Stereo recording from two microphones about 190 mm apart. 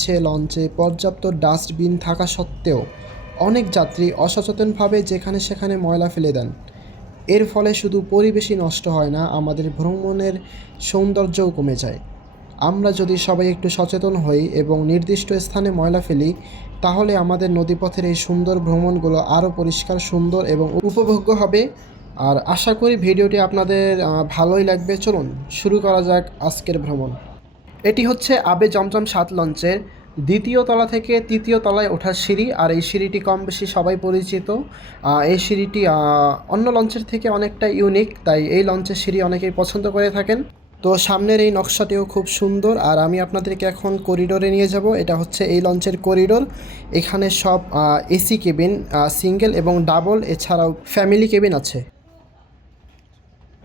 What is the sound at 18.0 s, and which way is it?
A man's voice, 65° right (ahead or behind).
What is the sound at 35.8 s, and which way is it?
Speech, 60° right (ahead or behind).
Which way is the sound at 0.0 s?
65° right (ahead or behind).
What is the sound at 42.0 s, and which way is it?
Speech, 30° right (ahead or behind).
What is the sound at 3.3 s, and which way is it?
A man's voice, 65° right (ahead or behind).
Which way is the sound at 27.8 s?
60° right (ahead or behind).